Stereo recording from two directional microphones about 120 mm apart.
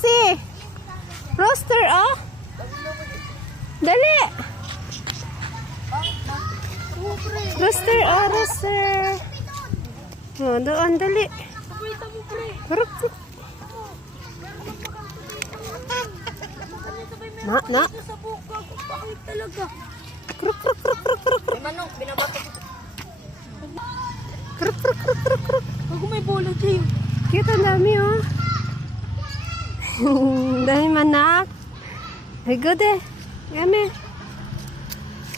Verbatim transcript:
Si roster, oh. Dali. Roster, oh, roster. Oh, doon, dali. Harap ko. Na, na. Kruk, kruk, kruk, kruk, kruk. May manok, binabato. Kruk, kruk, kruk, kruk, kruk. Bago may bola dyan. Cute, ang dami, oh. Dami manak. Ay, good eh. Game.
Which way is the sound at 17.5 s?
35° left (ahead or behind).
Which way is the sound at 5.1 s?
40° right (ahead or behind).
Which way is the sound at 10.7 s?
90° left.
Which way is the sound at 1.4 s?
35° left (ahead or behind).